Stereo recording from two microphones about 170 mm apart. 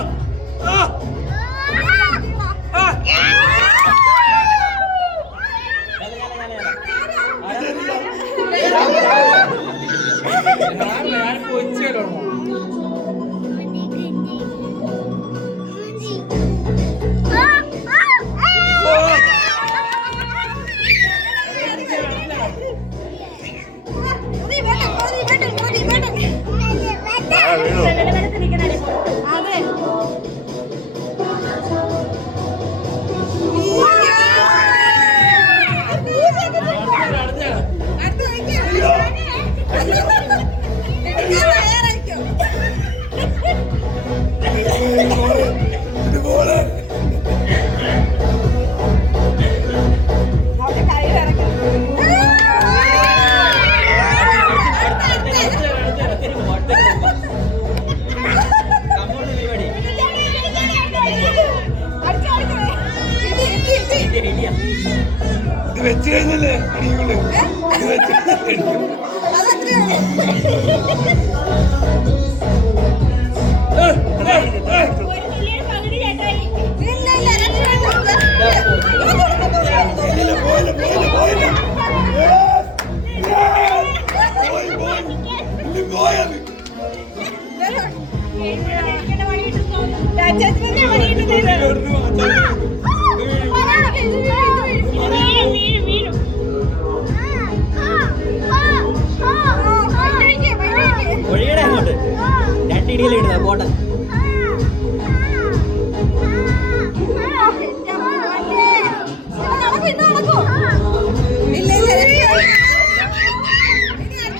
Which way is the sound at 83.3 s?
40° right (ahead or behind).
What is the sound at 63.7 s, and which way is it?
Music, 60° right (ahead or behind).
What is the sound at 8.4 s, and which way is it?
Chatter, 60° right (ahead or behind).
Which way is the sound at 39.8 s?
65° right (ahead or behind).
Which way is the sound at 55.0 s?
65° right (ahead or behind).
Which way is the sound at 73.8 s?
35° right (ahead or behind).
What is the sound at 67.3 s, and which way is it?
Music, 55° right (ahead or behind).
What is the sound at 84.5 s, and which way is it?
Music, 40° right (ahead or behind).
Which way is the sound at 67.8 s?
20° right (ahead or behind).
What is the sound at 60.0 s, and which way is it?
Music, 45° right (ahead or behind).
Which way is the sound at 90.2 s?
50° right (ahead or behind).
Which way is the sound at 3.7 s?
45° right (ahead or behind).